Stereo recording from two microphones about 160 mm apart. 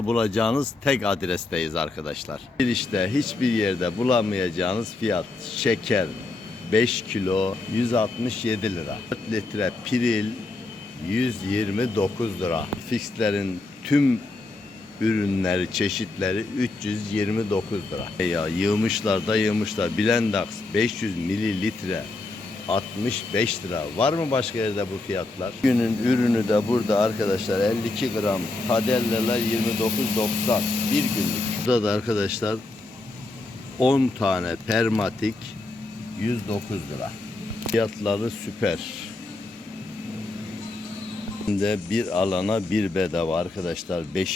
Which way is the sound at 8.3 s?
10° left (ahead or behind).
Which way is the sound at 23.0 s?
10° left (ahead or behind).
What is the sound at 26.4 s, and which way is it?
Speech, 20° left (ahead or behind).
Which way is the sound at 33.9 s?
5° right (ahead or behind).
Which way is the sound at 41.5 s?
5° left (ahead or behind).